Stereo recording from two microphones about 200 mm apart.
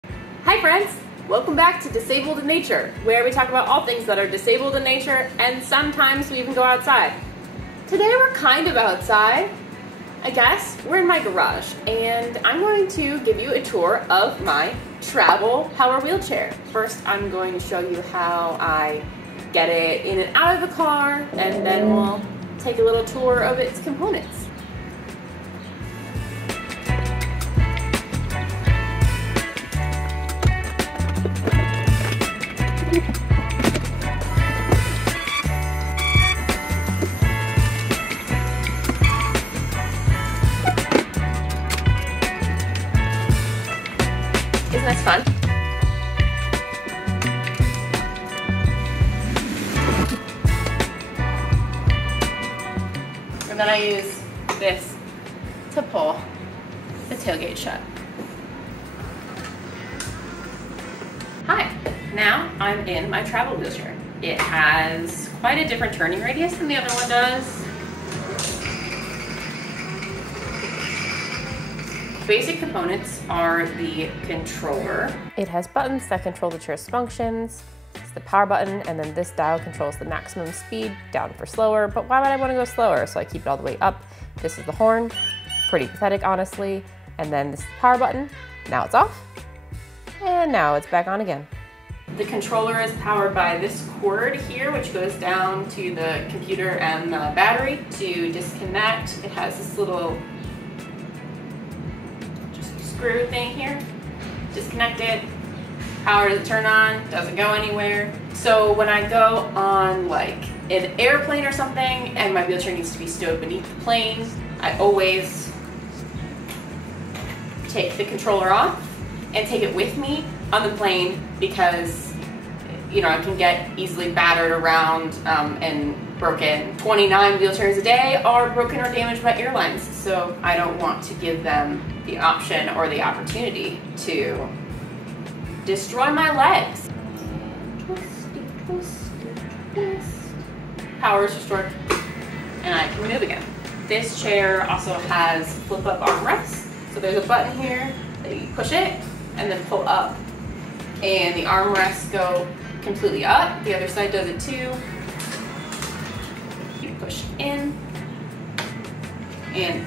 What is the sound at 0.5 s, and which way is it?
A woman's voice, 15° right (ahead or behind).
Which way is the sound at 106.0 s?
5° right (ahead or behind).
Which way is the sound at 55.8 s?
Centre (ahead or behind).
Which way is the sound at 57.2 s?
Centre (ahead or behind).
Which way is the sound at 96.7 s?
5° right (ahead or behind).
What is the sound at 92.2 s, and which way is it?
Speech, centre (ahead or behind).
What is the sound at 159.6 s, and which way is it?
A woman's voice, 5° right (ahead or behind).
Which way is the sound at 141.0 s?
5° right (ahead or behind).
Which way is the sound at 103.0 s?
Centre (ahead or behind).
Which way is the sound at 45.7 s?
Centre (ahead or behind).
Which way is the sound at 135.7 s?
5° right (ahead or behind).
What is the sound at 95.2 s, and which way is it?
Speech, 5° right (ahead or behind).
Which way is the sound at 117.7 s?
5° right (ahead or behind).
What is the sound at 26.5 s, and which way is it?
Music, centre (ahead or behind).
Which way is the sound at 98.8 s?
5° right (ahead or behind).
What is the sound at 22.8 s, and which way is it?
A woman's voice, 15° right (ahead or behind).